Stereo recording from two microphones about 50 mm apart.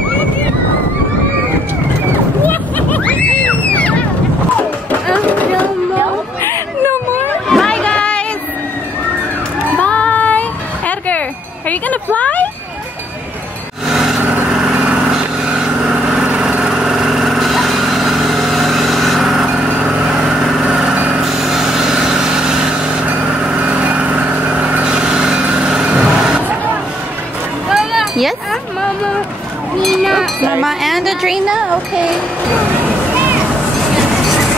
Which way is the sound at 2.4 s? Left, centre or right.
Left.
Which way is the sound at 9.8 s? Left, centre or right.
Left.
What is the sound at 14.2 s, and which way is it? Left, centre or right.
Vehicle, right.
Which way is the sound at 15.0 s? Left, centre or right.
Centre.